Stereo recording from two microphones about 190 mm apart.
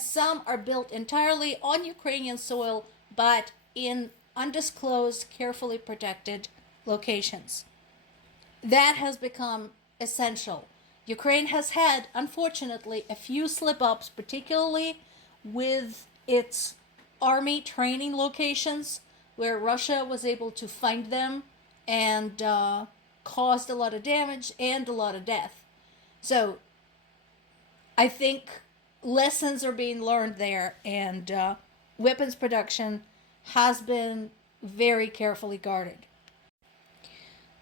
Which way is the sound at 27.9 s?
40° left (ahead or behind).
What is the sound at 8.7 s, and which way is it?
Speech, 45° left (ahead or behind).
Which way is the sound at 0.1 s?
40° left (ahead or behind).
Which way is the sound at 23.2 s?
40° left (ahead or behind).